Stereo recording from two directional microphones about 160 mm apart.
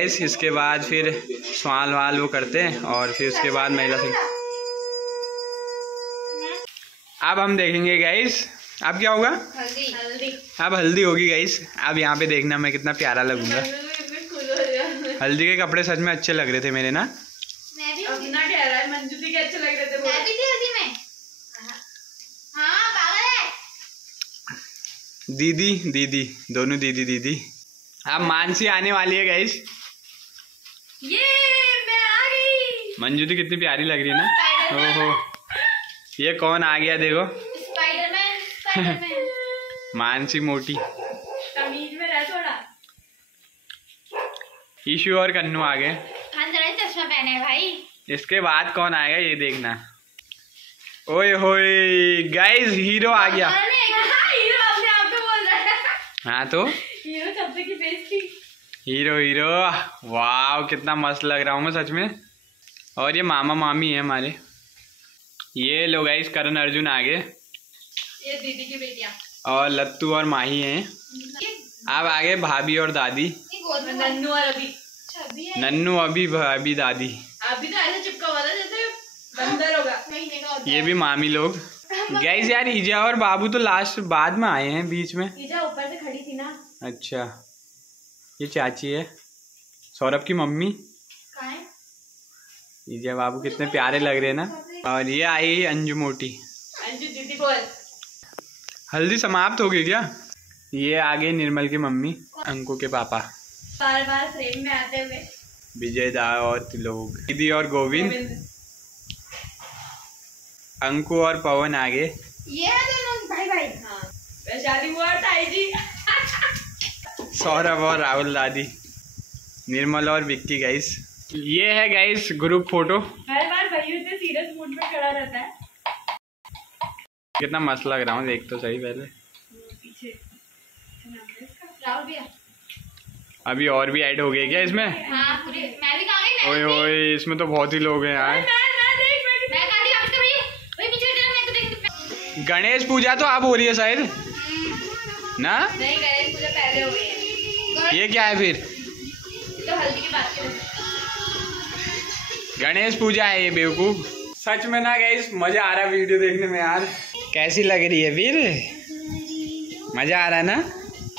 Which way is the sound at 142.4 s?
5° left (ahead or behind).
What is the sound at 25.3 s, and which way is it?
Speech, 15° left (ahead or behind).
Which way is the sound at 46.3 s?
60° left (ahead or behind).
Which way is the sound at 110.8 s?
5° left (ahead or behind).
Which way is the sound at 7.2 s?
5° left (ahead or behind).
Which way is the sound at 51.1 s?
10° left (ahead or behind).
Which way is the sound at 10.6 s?
5° left (ahead or behind).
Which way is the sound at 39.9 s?
Centre (ahead or behind).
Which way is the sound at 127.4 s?
Centre (ahead or behind).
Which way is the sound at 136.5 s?
10° right (ahead or behind).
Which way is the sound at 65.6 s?
5° left (ahead or behind).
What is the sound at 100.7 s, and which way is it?
Speech, 10° right (ahead or behind).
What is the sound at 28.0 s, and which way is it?
A man's voice, 5° right (ahead or behind).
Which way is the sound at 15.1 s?
10° left (ahead or behind).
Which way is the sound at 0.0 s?
20° left (ahead or behind).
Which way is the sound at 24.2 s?
15° left (ahead or behind).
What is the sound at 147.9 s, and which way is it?
Speech, 5° left (ahead or behind).